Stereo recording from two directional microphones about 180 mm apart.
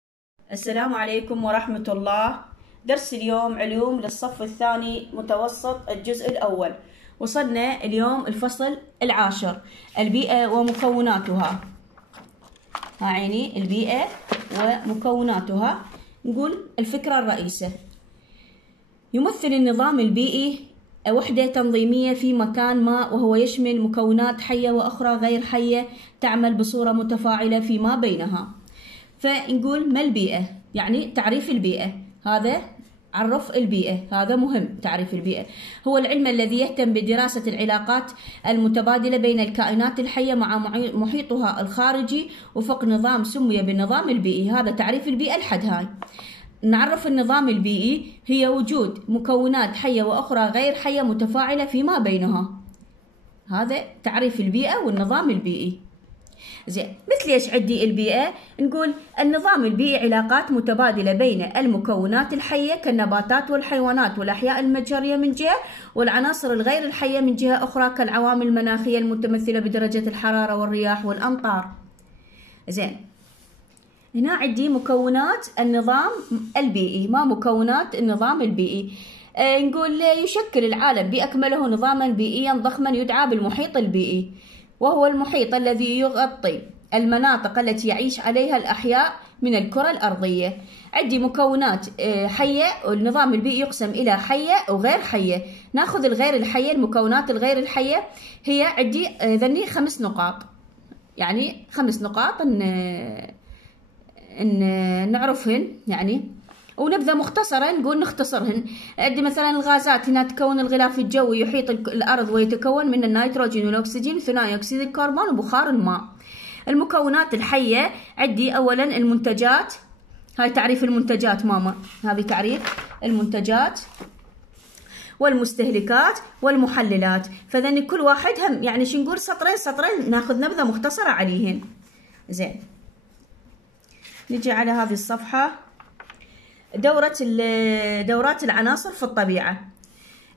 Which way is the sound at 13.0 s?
40° right (ahead or behind).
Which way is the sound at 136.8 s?
20° right (ahead or behind).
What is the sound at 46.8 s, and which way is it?
A woman's voice, 30° right (ahead or behind).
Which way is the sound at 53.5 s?
25° right (ahead or behind).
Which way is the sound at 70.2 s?
15° right (ahead or behind).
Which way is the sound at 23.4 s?
30° right (ahead or behind).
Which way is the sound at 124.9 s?
20° right (ahead or behind).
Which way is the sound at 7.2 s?
5° right (ahead or behind).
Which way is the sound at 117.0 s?
15° right (ahead or behind).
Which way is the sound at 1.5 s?
Centre (ahead or behind).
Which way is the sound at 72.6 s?
15° right (ahead or behind).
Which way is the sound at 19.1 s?
25° right (ahead or behind).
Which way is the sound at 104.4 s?
20° right (ahead or behind).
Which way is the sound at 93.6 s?
20° right (ahead or behind).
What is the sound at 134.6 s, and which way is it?
Speech, 15° right (ahead or behind).